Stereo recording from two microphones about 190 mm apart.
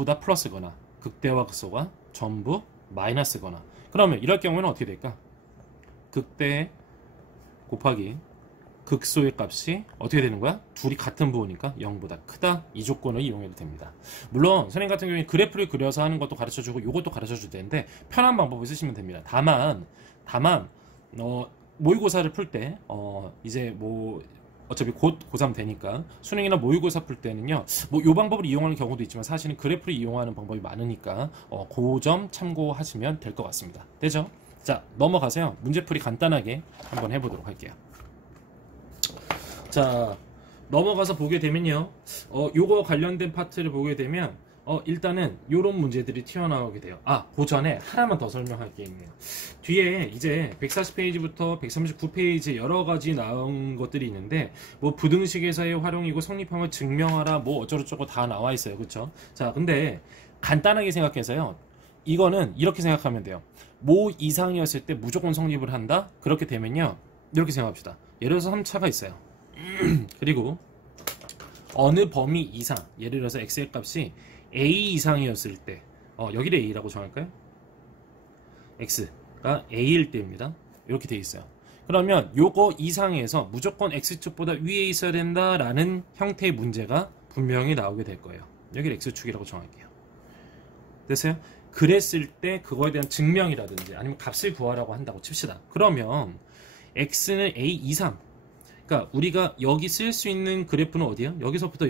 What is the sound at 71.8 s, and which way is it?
Speech, 60° right (ahead or behind).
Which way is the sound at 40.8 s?
50° right (ahead or behind).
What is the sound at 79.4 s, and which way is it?
Speech, 55° right (ahead or behind).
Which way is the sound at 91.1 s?
45° right (ahead or behind).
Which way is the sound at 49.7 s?
55° right (ahead or behind).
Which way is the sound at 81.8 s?
40° right (ahead or behind).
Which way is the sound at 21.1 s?
50° right (ahead or behind).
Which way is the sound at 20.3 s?
45° right (ahead or behind).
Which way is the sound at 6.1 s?
45° right (ahead or behind).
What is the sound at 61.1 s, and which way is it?
Speech, 40° right (ahead or behind).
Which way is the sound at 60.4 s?
45° right (ahead or behind).